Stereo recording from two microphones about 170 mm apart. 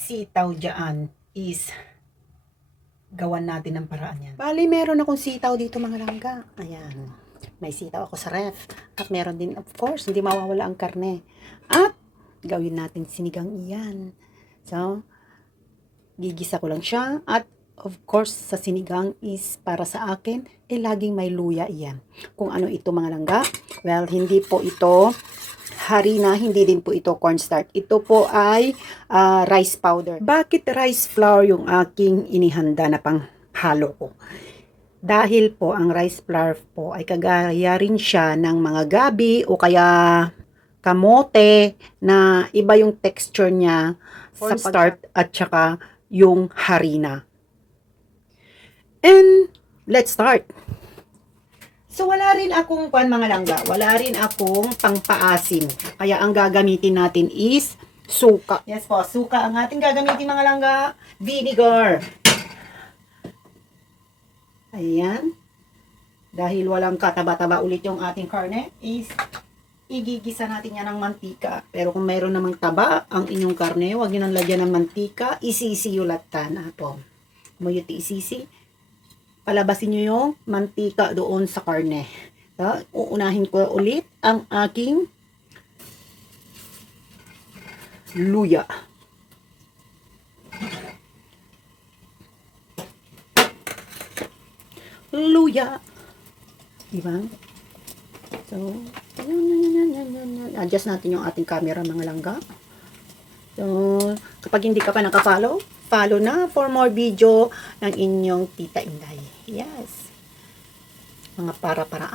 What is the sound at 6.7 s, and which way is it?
Speech, 20° left (ahead or behind).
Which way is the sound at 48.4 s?
Centre (ahead or behind).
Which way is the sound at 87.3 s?
Centre (ahead or behind).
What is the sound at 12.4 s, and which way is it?
A woman's voice, centre (ahead or behind).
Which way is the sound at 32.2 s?
15° left (ahead or behind).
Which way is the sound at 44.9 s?
Centre (ahead or behind).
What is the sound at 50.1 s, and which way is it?
Speech, 5° left (ahead or behind).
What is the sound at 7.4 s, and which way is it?
A woman's voice, centre (ahead or behind).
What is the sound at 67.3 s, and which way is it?
Speech, centre (ahead or behind).